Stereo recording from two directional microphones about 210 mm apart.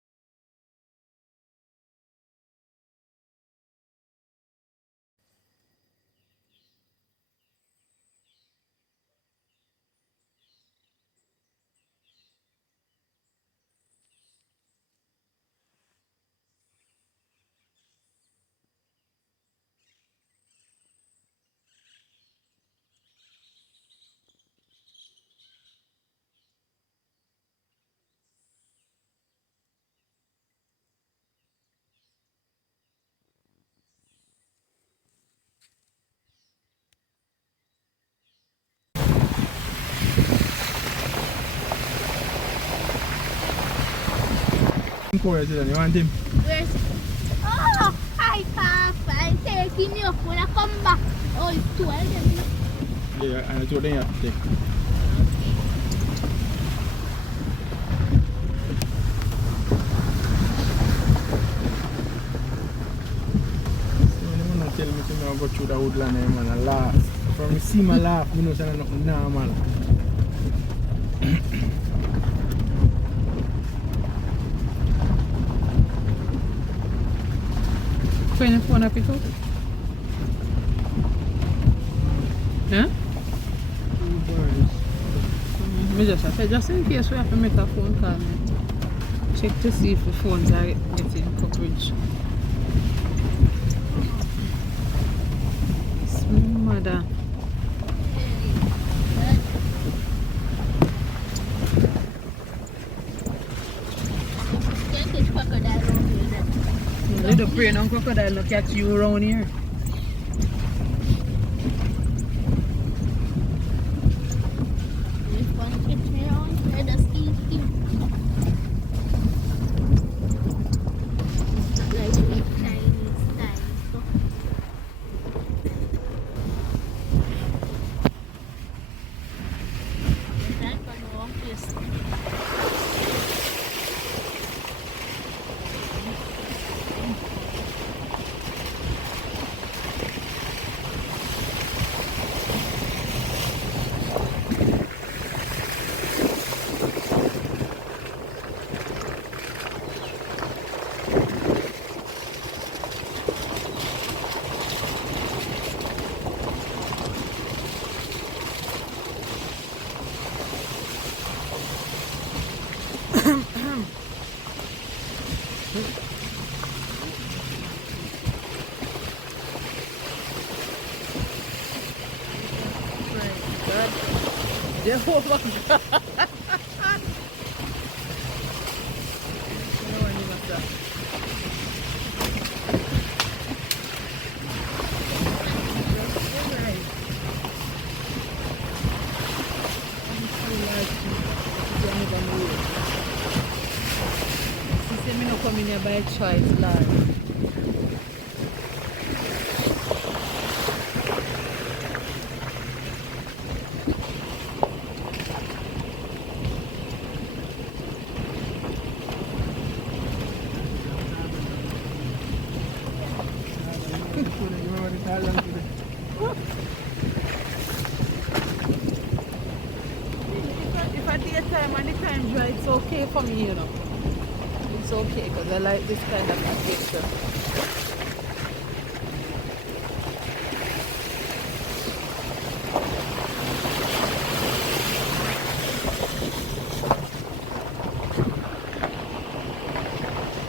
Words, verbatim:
Poesile, Nimantim. Oh, hai papà, te kini kuna komba. Oh, itu aja ni. Ya, ana tu dia tik. So, ni mana hotel macam ni aku cuba udlah ni mana lah. From sima lah, kuno sana nak nama lah. Kan jag få en episod? Ja? Men just I said, just in case we have to make a phone call, check to see if the phones are getting coverage. It's my mother. Little pray no crocodile no catch you around here. If one catch me around here, that's easy. It's not like a Chinese style. So that's gonna walk this. Oh my God. Coming here by choice, Lord. If at daytime and the time dry, it's okay for me, you know. It's okay because I like this kind of atmosphere.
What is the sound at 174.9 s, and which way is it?
Speech, 40° right (ahead or behind).